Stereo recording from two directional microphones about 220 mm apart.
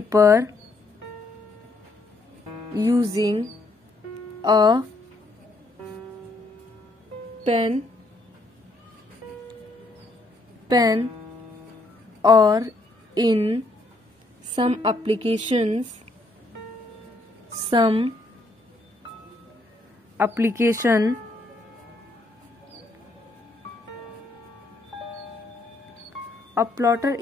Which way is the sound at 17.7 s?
25° right (ahead or behind).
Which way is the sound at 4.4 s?
20° right (ahead or behind).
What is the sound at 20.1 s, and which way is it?
A woman's voice, 10° right (ahead or behind).